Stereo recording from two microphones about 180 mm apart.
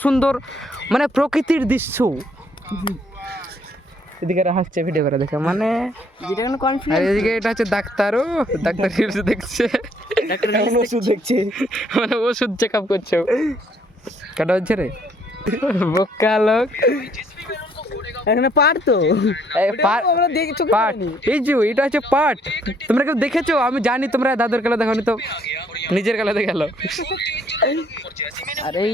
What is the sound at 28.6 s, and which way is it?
Speech, 25° left (ahead or behind).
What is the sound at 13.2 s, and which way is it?
Speech, centre (ahead or behind).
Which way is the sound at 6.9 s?
Centre (ahead or behind).